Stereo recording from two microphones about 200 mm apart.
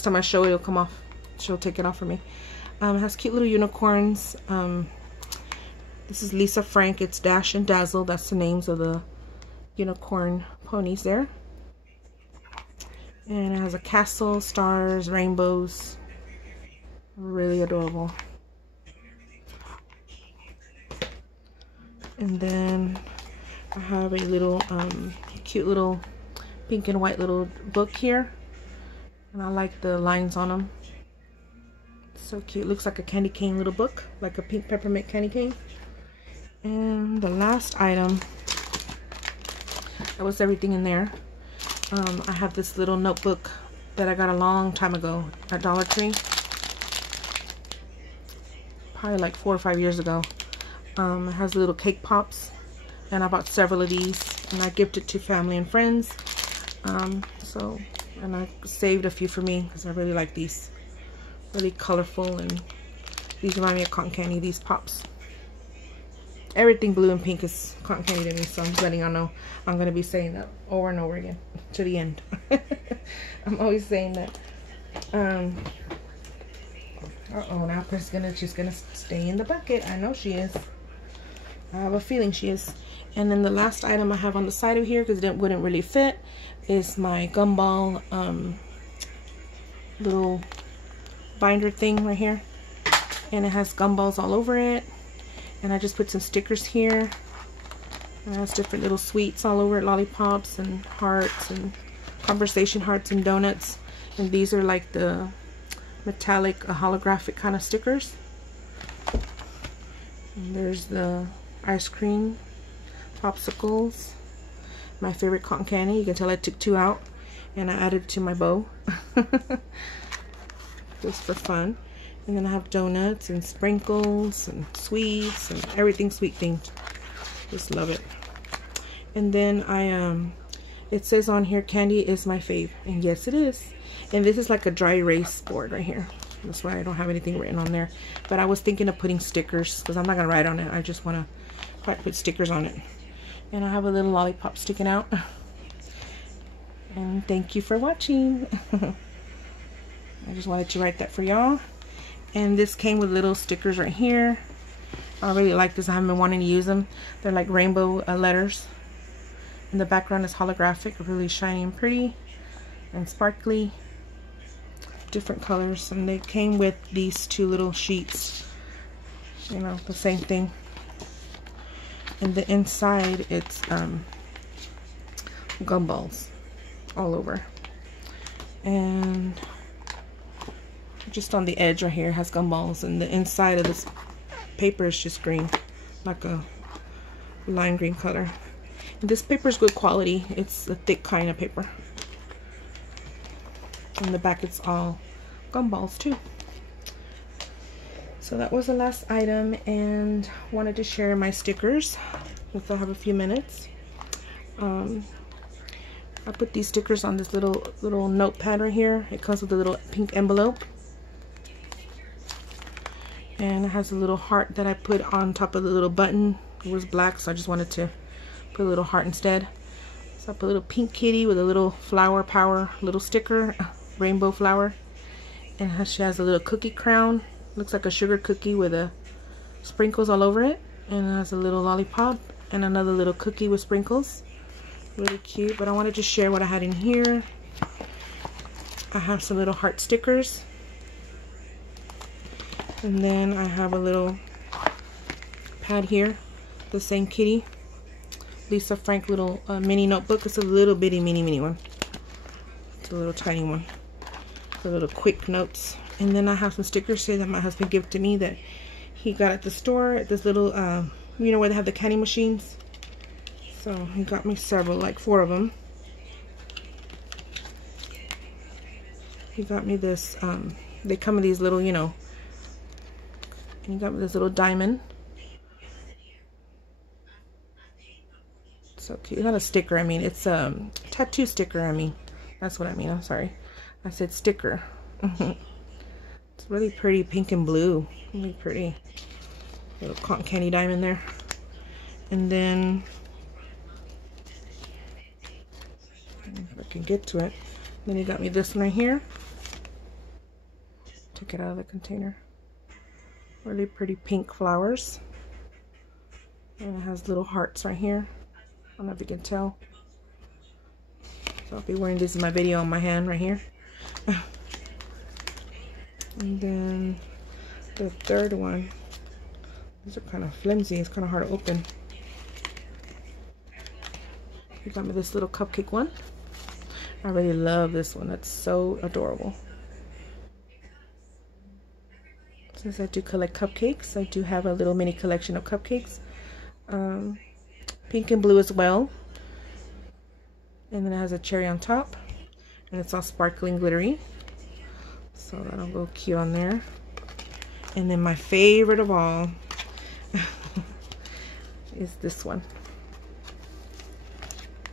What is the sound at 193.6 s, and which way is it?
Speech, 35° left (ahead or behind).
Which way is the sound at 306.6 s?
30° left (ahead or behind).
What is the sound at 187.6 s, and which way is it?
Speech, 30° left (ahead or behind).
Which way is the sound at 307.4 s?
30° left (ahead or behind).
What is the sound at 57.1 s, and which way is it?
Speech, 20° left (ahead or behind).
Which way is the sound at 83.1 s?
25° left (ahead or behind).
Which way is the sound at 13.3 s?
30° left (ahead or behind).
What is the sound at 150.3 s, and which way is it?
Speech, 25° left (ahead or behind).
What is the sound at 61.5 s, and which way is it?
Speech, 25° left (ahead or behind).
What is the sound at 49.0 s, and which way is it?
Speech, 25° left (ahead or behind).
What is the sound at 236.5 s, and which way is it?
Speech, 30° left (ahead or behind).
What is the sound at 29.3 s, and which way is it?
Speech, 25° left (ahead or behind).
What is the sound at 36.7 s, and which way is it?
Speech, 40° left (ahead or behind).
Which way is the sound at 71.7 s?
40° left (ahead or behind).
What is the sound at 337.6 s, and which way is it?
Speech, 25° left (ahead or behind).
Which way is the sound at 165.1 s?
25° left (ahead or behind).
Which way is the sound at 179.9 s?
20° right (ahead or behind).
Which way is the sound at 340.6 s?
25° left (ahead or behind).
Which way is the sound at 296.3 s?
25° left (ahead or behind).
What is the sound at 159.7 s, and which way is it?
Speech, 20° left (ahead or behind).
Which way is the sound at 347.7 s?
30° left (ahead or behind).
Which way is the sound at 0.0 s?
25° left (ahead or behind).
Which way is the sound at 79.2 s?
45° left (ahead or behind).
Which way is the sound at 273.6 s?
25° left (ahead or behind).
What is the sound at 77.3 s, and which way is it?
Speech, 45° left (ahead or behind).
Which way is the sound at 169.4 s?
20° left (ahead or behind).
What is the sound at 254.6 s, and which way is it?
Speech, 30° left (ahead or behind).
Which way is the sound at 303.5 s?
20° left (ahead or behind).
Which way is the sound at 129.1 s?
30° left (ahead or behind).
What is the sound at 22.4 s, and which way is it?
Speech, 35° left (ahead or behind).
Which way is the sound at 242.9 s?
30° left (ahead or behind).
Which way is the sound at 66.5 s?
20° left (ahead or behind).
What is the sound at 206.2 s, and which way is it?
Speech, 30° left (ahead or behind).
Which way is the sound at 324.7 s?
25° left (ahead or behind).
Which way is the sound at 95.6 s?
25° left (ahead or behind).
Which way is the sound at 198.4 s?
40° left (ahead or behind).